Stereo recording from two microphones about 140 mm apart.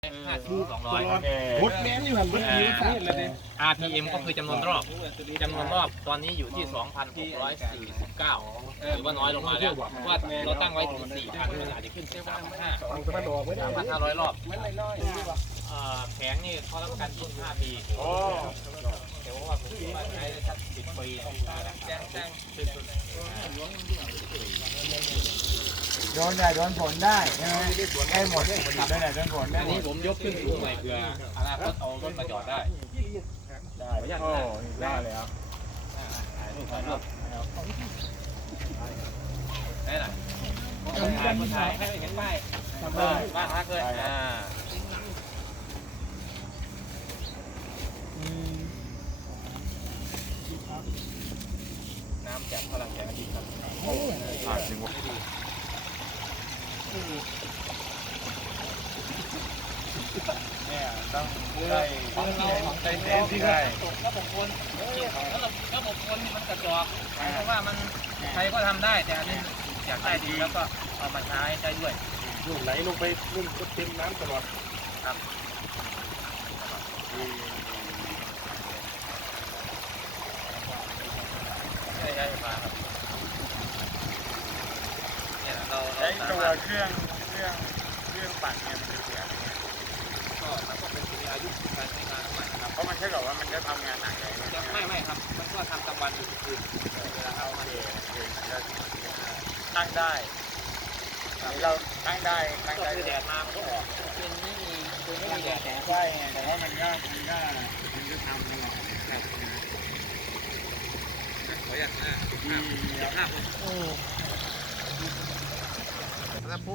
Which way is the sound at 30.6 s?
60° left (ahead or behind).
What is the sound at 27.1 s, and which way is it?
Speech, 25° left (ahead or behind).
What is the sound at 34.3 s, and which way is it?
Speech, 10° left (ahead or behind).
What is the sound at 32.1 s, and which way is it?
Speech, 5° left (ahead or behind).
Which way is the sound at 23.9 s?
65° left (ahead or behind).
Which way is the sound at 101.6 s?
5° left (ahead or behind).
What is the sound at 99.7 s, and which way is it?
Boat, 5° left (ahead or behind).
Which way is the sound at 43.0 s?
5° left (ahead or behind).